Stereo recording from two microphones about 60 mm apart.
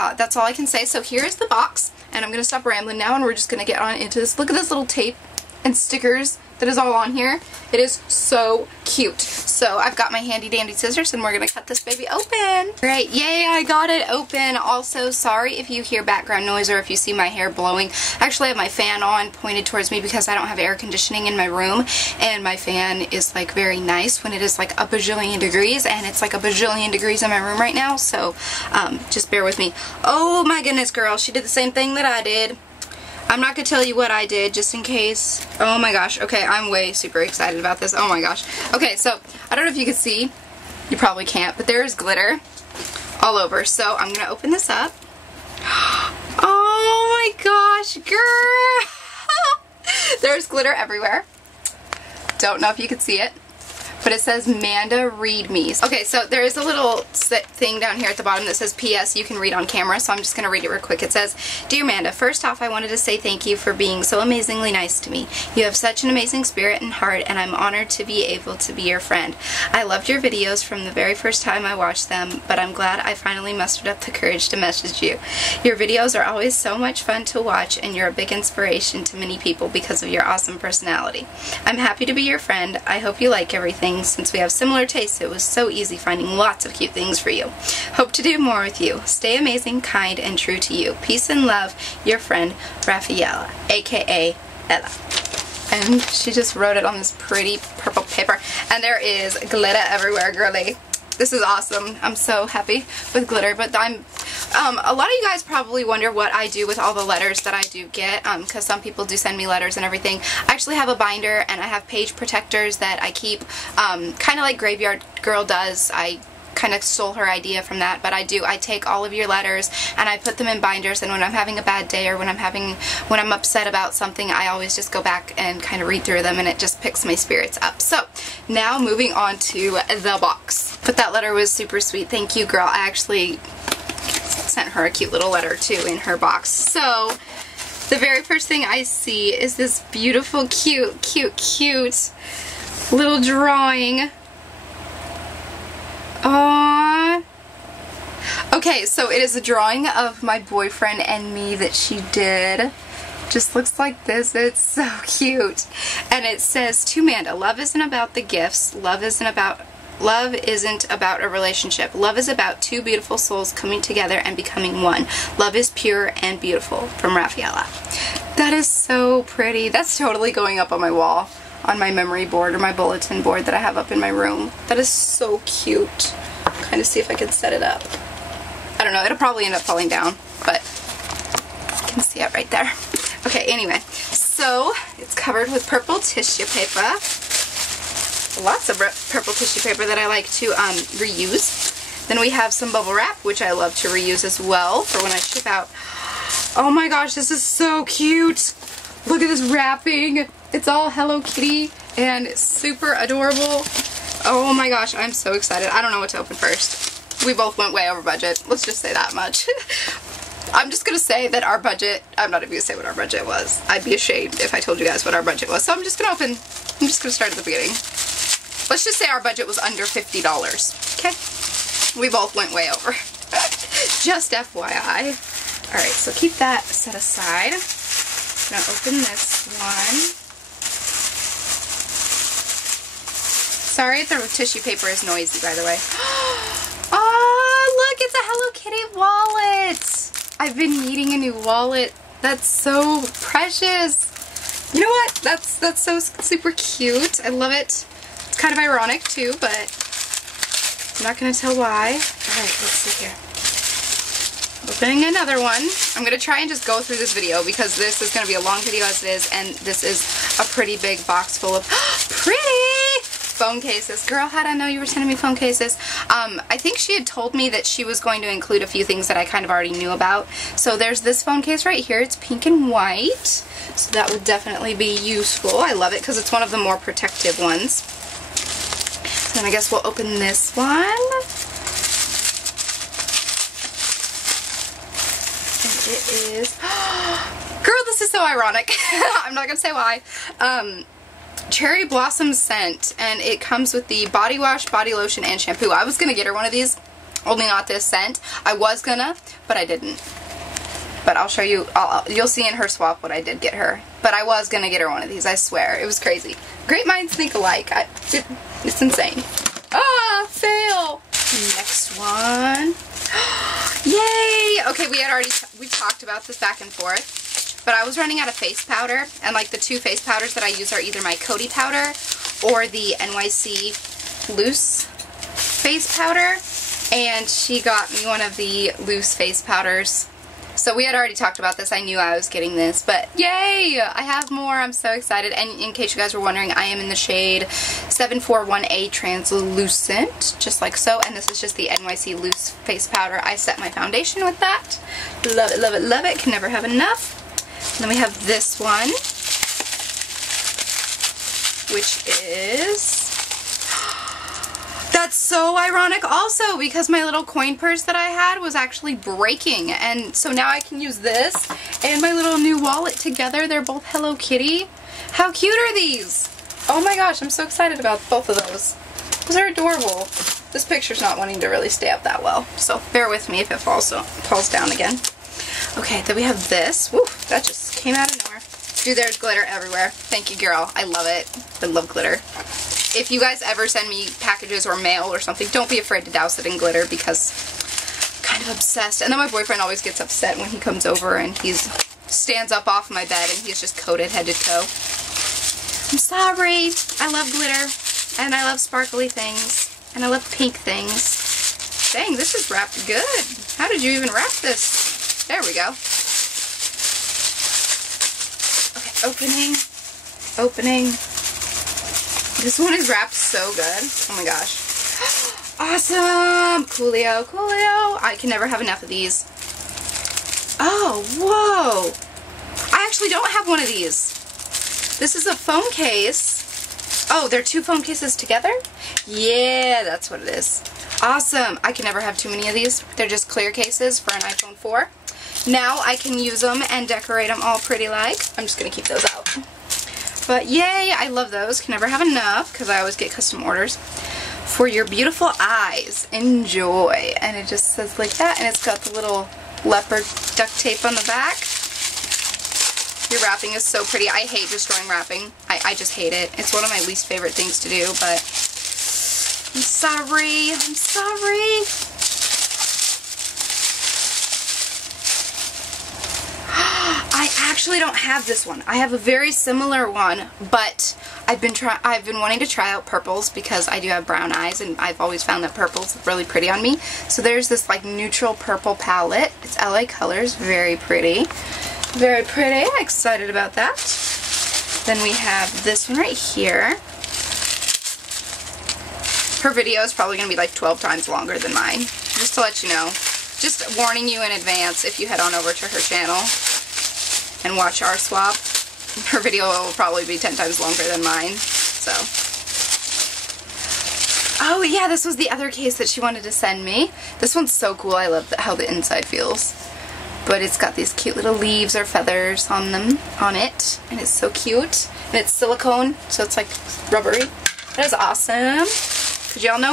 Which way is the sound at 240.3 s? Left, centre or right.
Centre.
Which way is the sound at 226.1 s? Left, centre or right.
Centre.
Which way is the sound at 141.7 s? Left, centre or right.
Centre.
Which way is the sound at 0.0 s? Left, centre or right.
Centre.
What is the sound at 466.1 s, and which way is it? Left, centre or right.
Speech, centre.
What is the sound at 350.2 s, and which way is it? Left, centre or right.
Crumpling, centre.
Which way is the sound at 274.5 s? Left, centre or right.
Centre.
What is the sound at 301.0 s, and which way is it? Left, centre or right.
A woman's voice, centre.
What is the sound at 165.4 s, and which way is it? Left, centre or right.
Speech, centre.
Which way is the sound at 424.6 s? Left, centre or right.
Centre.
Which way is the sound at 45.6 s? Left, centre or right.
Centre.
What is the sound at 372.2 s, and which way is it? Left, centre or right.
A woman's voice, centre.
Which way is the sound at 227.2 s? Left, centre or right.
Centre.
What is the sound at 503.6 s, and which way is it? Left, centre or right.
Speech, centre.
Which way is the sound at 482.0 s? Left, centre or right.
Centre.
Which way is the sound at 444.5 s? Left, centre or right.
Centre.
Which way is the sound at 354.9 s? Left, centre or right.
Centre.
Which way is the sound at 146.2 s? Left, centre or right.
Centre.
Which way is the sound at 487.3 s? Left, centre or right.
Centre.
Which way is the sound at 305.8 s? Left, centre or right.
Centre.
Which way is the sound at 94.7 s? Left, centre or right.
Centre.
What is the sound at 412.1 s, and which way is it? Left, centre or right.
Speech, centre.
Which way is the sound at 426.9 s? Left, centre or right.
Centre.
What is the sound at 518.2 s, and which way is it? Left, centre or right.
Speech, centre.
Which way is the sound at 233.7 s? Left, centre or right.
Centre.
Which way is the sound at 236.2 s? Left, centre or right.
Centre.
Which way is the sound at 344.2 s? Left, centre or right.
Centre.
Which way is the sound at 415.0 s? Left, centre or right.
Centre.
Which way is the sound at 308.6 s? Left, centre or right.
Centre.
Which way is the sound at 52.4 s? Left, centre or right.
Centre.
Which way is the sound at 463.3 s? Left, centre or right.
Centre.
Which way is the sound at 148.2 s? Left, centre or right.
Centre.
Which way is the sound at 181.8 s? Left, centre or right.
Centre.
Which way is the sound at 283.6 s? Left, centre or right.
Centre.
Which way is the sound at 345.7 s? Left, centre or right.
Centre.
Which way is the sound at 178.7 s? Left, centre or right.
Centre.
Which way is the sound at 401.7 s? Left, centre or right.
Centre.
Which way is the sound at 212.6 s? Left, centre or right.
Centre.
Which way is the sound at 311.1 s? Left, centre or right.
Centre.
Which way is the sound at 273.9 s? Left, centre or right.
Centre.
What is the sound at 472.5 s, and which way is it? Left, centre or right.
Speech, centre.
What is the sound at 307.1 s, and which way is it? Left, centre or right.
A woman's voice, centre.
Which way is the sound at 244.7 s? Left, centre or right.
Centre.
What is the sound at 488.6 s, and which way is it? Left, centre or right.
Speech, centre.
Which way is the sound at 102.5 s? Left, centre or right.
Centre.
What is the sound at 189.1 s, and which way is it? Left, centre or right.
A woman's voice, centre.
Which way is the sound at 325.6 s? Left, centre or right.
Centre.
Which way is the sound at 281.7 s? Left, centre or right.
Centre.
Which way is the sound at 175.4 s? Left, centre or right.
Centre.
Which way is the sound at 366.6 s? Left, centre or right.
Centre.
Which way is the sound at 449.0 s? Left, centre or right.
Centre.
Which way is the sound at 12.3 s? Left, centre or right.
Centre.